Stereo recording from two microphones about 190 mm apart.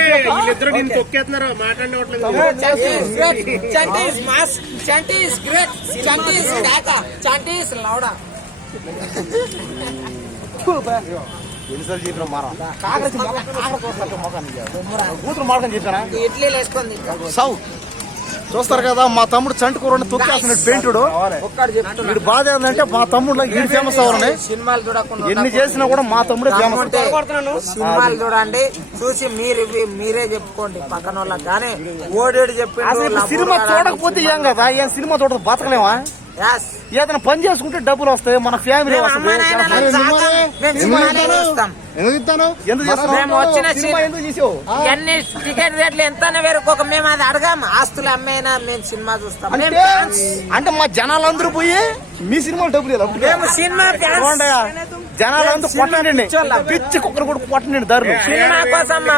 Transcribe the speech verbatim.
వీళ్ళిద్దరు నేను తొక్కేస్తున్నారు మాట్లాడవట్లేదు. చంటి is mass, Chanti is great, Chanti is కాకా, చంటి ఇస్ లౌడా. చూస్తారు కదా మా తమ్ముడు చంటి కూరని తొక్కేస్తున్నాడు పెయింటుడు. వీడు బాధ ఏంటంటే మా తమ్ముడు వీడు ఫేమస్ అవ్వాలని సినిమాలు చూడకుండా ఎన్ని చేసినా కూడా మా తమ్ముడే ఫేమస్. సినిమాలు చూడండి, చూసి మీరు మీరే చెప్పుకోండి పక్కన వాళ్ళకి. కానీ ఓడేడు చెప్పి సినిమా చూడకపోతే ఏం కదా, ఏం సినిమా చూడ బతకలేమా? ఏదైనా పని చేసుకుంటే డబ్బులు వస్తాయి, మన ఫ్యామిలీ వచ్చిన టికెట్ రేట్లు ఎంత వేరుకోక మేము అది అడగాం. ఆస్తులు అమ్మేనా మేము సినిమా చూస్తాం అంటే మా జనాలందరూ పోయి మీ సినిమాలు డబ్బులు మేము సినిమా జనాలందరూ కొట్టండి, పిచ్చి కుక్కరు కూడా కొట్టండి ధరలు సినిమా కోసం.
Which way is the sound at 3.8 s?
35° right (ahead or behind).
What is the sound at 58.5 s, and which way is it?
A man's voice, 10° right (ahead or behind).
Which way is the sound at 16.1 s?
30° right (ahead or behind).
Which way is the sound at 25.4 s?
5° left (ahead or behind).